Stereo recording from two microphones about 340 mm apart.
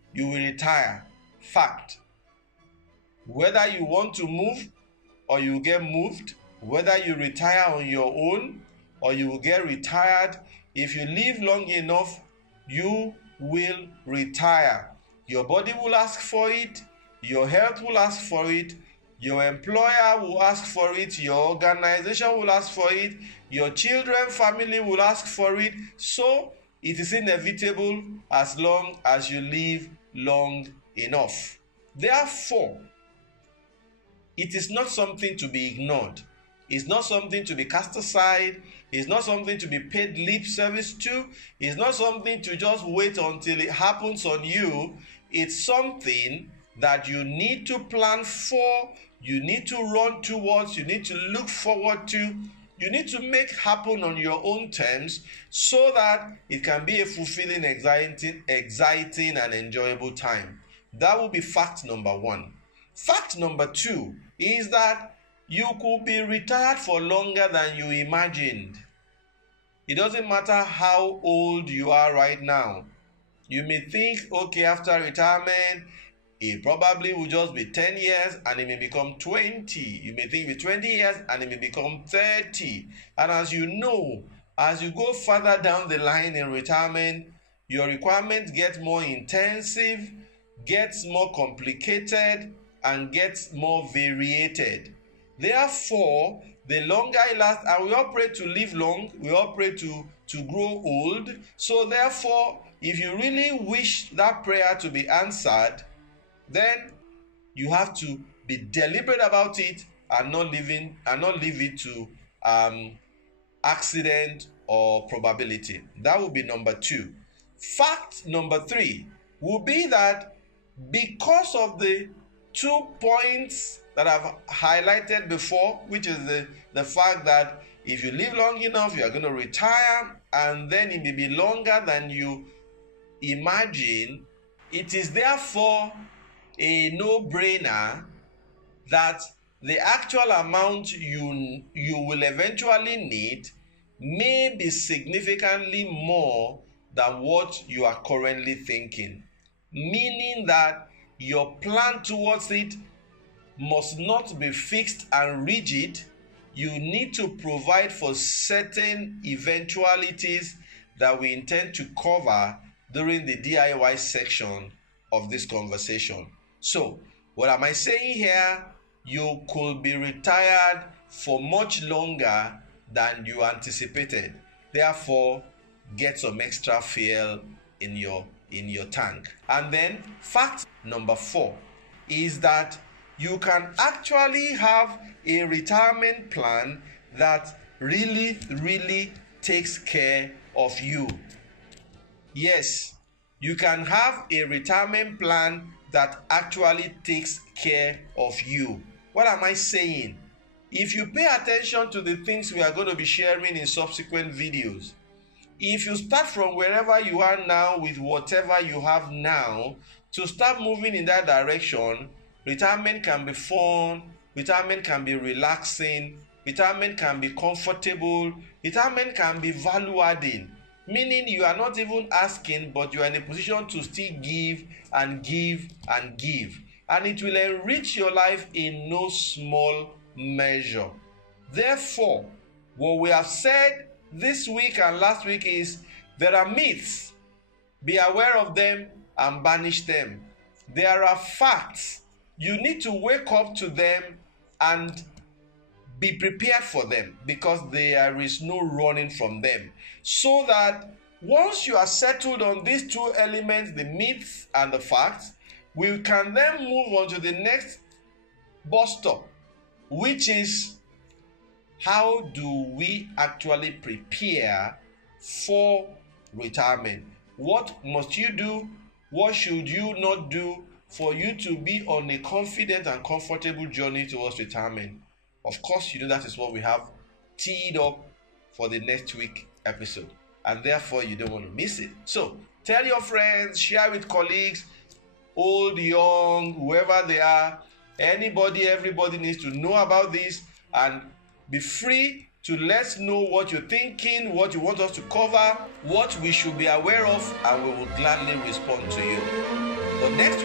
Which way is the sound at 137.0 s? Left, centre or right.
Left.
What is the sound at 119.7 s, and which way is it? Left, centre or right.
Speech, centre.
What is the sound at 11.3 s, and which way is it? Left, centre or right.
Speech, left.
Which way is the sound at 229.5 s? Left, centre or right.
Left.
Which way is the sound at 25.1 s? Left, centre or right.
Left.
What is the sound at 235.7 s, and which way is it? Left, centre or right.
Music, centre.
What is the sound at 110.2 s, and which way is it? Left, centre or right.
Speech, left.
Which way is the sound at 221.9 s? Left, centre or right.
Left.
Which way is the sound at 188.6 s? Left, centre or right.
Centre.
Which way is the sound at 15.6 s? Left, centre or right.
Left.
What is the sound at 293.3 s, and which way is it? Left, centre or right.
A man's voice, centre.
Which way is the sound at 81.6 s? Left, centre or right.
Left.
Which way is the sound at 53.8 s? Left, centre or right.
Left.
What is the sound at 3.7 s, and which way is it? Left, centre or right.
Speech, left.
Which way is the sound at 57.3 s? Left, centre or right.
Centre.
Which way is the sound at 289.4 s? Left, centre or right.
Left.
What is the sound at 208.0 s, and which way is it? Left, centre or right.
Speech, left.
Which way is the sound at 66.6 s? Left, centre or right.
Left.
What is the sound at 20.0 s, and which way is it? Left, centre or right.
Speech, left.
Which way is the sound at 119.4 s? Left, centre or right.
Left.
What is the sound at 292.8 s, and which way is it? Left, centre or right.
Speech, left.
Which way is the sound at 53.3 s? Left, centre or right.
Centre.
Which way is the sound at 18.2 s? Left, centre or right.
Left.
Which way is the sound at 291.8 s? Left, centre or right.
Centre.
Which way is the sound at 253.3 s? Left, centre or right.
Left.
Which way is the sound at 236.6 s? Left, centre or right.
Centre.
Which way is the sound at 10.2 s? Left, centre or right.
Left.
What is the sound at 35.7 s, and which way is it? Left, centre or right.
Speech, left.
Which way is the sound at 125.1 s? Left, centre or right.
Left.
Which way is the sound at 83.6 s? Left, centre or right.
Left.